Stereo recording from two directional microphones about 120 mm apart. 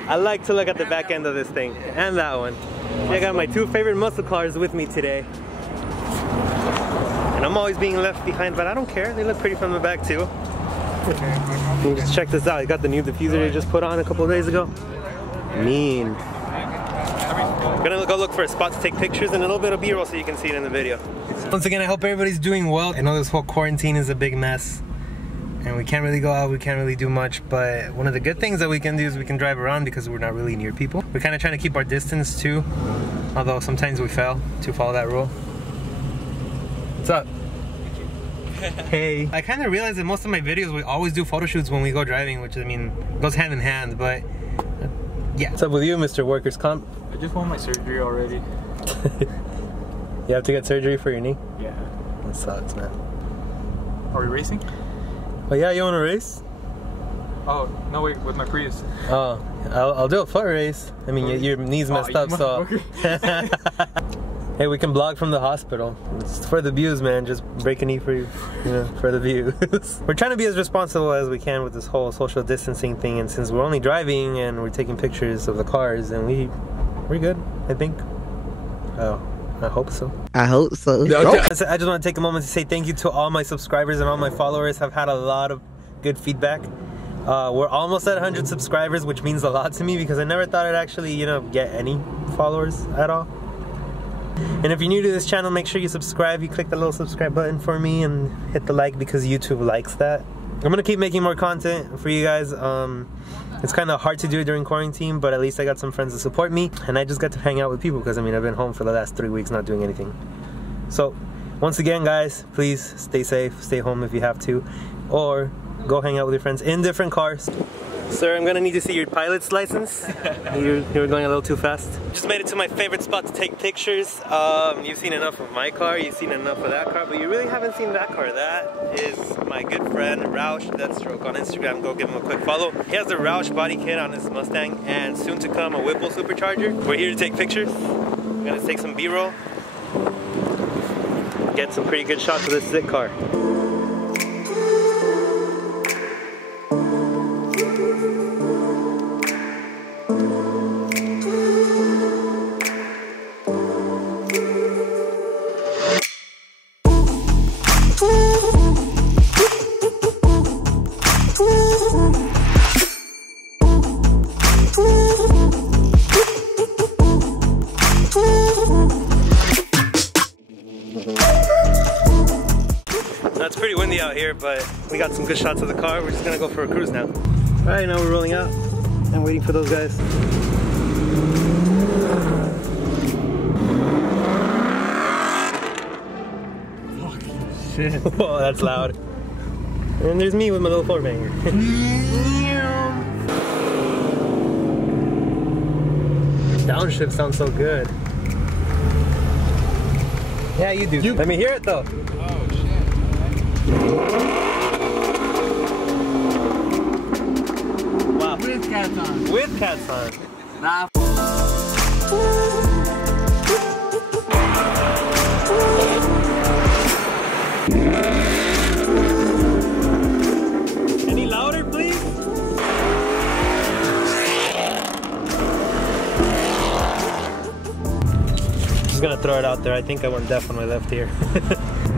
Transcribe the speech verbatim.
I like to look at the back end of this thing, and that one. I got my two favorite muscle cars with me today. And I'm always being left behind, but I don't care. They look pretty from the back too. Just check this out. I got the new diffuser they just put on a couple of days ago. Mean. I'm gonna go look for a spot to take pictures and a little bit of B-roll so you can see it in the video. Once again, I hope everybody's doing well. I know this whole quarantine is a big mess and we can't really go out, we can't really do much, but one of the good things that we can do is we can drive around because we're not really near people. We're kind of trying to keep our distance too, although sometimes we fail to follow that rule. What's up? Hey. I kind of realized that most of my videos we always do photo shoots when we go driving, which I mean goes hand in hand, but uh, yeah. What's up with you, Mister Workers Comp? I just want my surgery already. You have to get surgery for your knee? Yeah. That sucks, man. Are we racing? Oh yeah, you want to race? Oh, no wait, with my Prius. Oh, I'll, I'll do a foot race. I mean, your, your knee's messed oh, up, so... Hey, we can vlog from the hospital. It's for the views, man. Just break a knee for you, you know, for the views. We're trying to be as responsible as we can with this whole social distancing thing, and since we're only driving and we're taking pictures of the cars, and we, we're good, I think. Oh, I hope so. I hope so. I just want to take a moment to say thank you to all my subscribers and all my followers. I've had a lot of good feedback. Uh, we're almost at one hundred subscribers, which means a lot to me because I never thought I'd actually, you know, get any followers at all. And if you're new to this channel, make sure you subscribe. You click the little subscribe button for me and hit the like because YouTube likes that. I'm gonna keep making more content for you guys. Um, it's kind of hard to do it during quarantine, but at least I got some friends to support me, and I just got to hang out with people because I mean I've been home for the last three weeks not doing anything. So once again, guys, please stay safe, stay home if you have to, or go hang out with your friends in different cars. Sir, I'm gonna need to see your pilot's license. You're, you're going a little too fast. Just made it to my favorite spot to take pictures. Um, you've seen enough of my car, you've seen enough of that car, but you really haven't seen that car. That is my good friend, Roush Deathstroke on Instagram. Go give him a quick follow. He has the Roush body kit on his Mustang and soon to come a Whipple supercharger. We're here to take pictures. We're gonna take some B-roll. Get some pretty good shots of this sick car. It's pretty windy out here, but we got some good shots of the car. We're just gonna go for a cruise now. All right, now we're rolling out and waiting for those guys. Fuck. Shit. Whoa, that's loud. And there's me with my little four banger. Downshift sounds so good. Yeah, you do. You. Let me hear it though. Wow. With cats on. With cats on. Nah. Any louder, please? Just gonna throw it out there. I think I went deaf on my left ear.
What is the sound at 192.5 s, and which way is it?
Music, 10° left (ahead or behind).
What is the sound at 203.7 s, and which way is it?
Vehicle, 15° right (ahead or behind).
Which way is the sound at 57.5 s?
50° left (ahead or behind).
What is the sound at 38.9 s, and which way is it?
Speech, 10° left (ahead or behind).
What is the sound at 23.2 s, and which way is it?
Speech, centre (ahead or behind).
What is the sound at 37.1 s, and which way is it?
Speech, 15° left (ahead or behind).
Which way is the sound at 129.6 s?
10° right (ahead or behind).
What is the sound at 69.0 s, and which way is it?
Speech, 5° right (ahead or behind).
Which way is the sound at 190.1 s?
Centre (ahead or behind).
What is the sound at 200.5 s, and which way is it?
Speech, 25° right (ahead or behind).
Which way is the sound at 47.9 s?
25° left (ahead or behind).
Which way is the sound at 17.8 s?
5° right (ahead or behind).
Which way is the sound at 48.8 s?
15° right (ahead or behind).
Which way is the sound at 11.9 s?
5° right (ahead or behind).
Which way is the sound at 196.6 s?
Centre (ahead or behind).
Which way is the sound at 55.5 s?
5° right (ahead or behind).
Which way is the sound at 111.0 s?
10° right (ahead or behind).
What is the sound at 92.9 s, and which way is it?
Speech, 5° right (ahead or behind).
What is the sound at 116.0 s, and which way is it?
Speech, 10° right (ahead or behind).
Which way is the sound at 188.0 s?
5° right (ahead or behind).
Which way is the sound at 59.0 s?
Centre (ahead or behind).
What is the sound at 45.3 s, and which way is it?
Speech, 5° right (ahead or behind).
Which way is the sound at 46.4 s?
5° right (ahead or behind).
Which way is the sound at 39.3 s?
5° right (ahead or behind).